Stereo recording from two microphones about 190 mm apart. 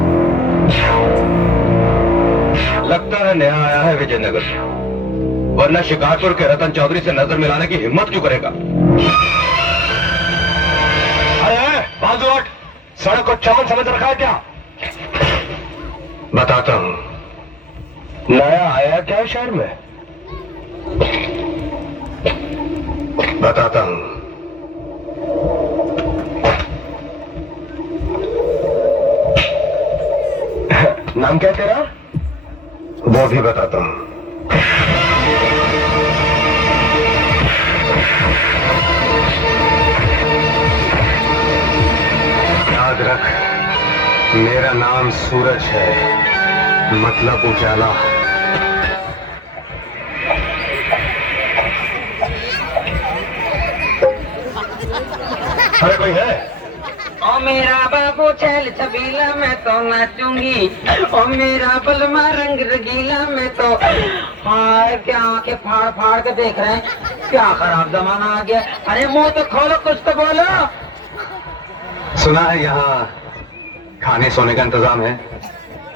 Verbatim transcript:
लगता है नया आया है विजयनगर, वरना शिकारपुर के रतन चौधरी से नजर मिलाने की हिम्मत क्यों करेगा? अरे बाजू हट, सड़क को चमन समझ रखा है क्या? बताता हूं, नया आया क्या है शहर में? बताता हूं। नाम क्या तेरा? वो भी बताता हूं। याद रख, मेरा नाम सूरज है, मतलब उजाला। अरे कोई है? ओ मेरा बाबू छैल छबीला मैं तो नाचूंगी, ओ मेरा बलमा रंग रगीला मैं तो। हाय क्या आंखें फाड़ फाड़ के देख रहे हैं, क्या खराब जमाना आ गया। अरे मुंह तो खोलो, कुछ तो बोलो। सुना है यहाँ खाने सोने का इंतजाम है?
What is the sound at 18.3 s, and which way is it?
A man's voice, 5° left (ahead or behind).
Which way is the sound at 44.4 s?
15° left (ahead or behind).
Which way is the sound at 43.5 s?
60° left (ahead or behind).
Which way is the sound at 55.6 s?
45° left (ahead or behind).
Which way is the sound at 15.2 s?
5° left (ahead or behind).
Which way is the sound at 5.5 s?
5° left (ahead or behind).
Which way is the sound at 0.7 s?
5° left (ahead or behind).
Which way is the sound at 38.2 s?
15° left (ahead or behind).